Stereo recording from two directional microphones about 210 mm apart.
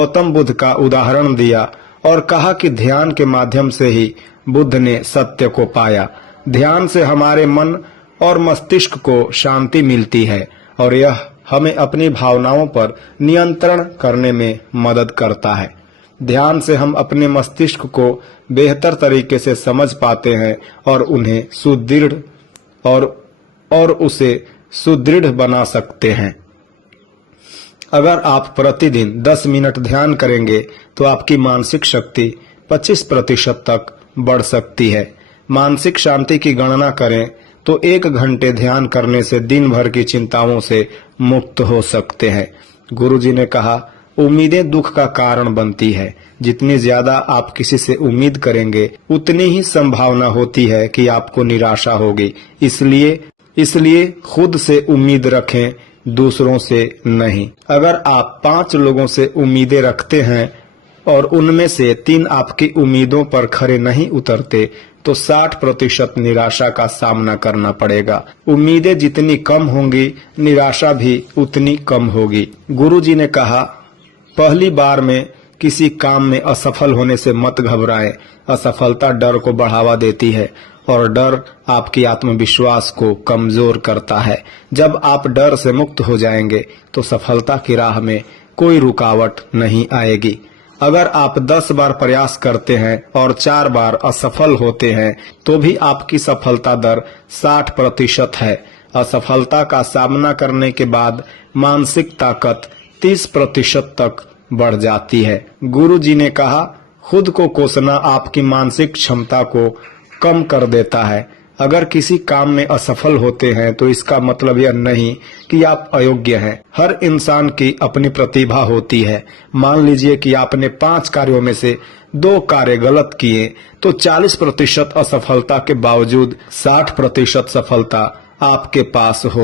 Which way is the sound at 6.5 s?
45° left (ahead or behind).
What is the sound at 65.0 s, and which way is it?
Speech, 35° left (ahead or behind).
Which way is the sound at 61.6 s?
40° left (ahead or behind).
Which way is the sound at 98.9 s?
35° left (ahead or behind).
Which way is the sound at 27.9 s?
30° left (ahead or behind).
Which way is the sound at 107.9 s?
50° left (ahead or behind).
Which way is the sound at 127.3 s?
40° left (ahead or behind).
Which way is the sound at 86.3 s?
40° left (ahead or behind).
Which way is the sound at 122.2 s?
45° left (ahead or behind).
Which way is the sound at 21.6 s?
35° left (ahead or behind).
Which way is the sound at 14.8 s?
40° left (ahead or behind).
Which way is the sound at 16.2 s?
25° left (ahead or behind).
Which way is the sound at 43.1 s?
35° left (ahead or behind).